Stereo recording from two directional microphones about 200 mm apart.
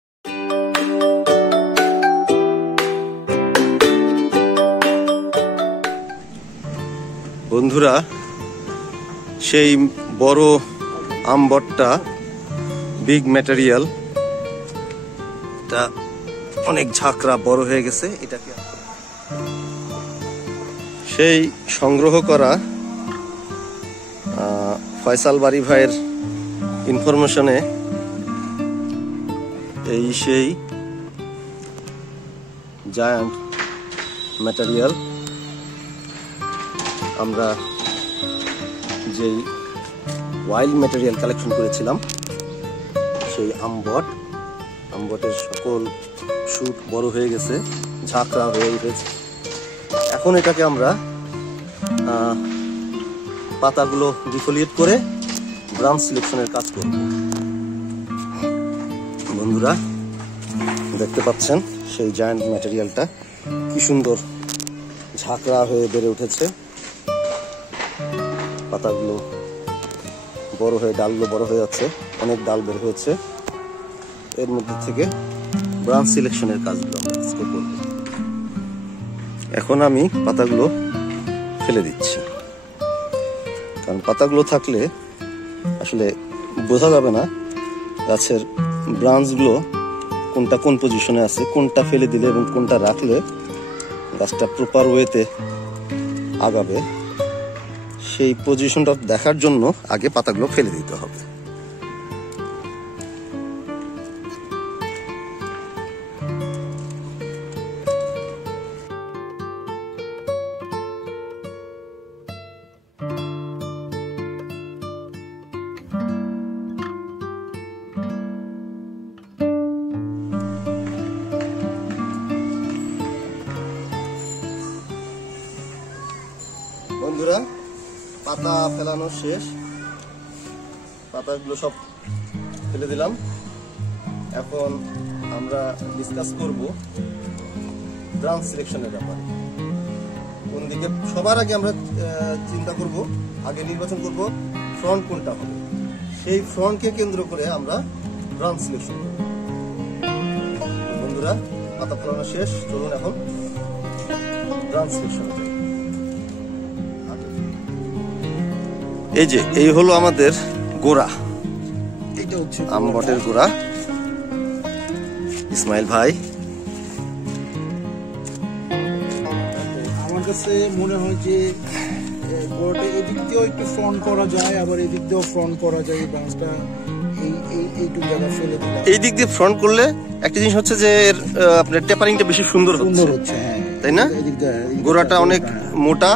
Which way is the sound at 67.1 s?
Centre (ahead or behind).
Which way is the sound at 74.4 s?
5° left (ahead or behind).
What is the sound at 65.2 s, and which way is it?
Speech, 25° left (ahead or behind).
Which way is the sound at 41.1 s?
Centre (ahead or behind).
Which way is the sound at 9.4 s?
Centre (ahead or behind).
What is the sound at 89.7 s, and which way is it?
Music, centre (ahead or behind).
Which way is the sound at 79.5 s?
10° left (ahead or behind).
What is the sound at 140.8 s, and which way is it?
Speech, 15° left (ahead or behind).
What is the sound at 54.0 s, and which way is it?
Speech, 10° left (ahead or behind).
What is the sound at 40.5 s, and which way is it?
Speech, 25° left (ahead or behind).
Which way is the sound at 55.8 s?
25° left (ahead or behind).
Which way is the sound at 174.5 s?
45° left (ahead or behind).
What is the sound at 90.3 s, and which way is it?
Speech, 35° left (ahead or behind).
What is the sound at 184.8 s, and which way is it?
Speech, centre (ahead or behind).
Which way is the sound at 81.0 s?
Centre (ahead or behind).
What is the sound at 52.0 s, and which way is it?
Speech, 10° left (ahead or behind).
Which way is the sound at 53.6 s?
25° left (ahead or behind).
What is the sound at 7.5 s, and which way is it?
Speech, centre (ahead or behind).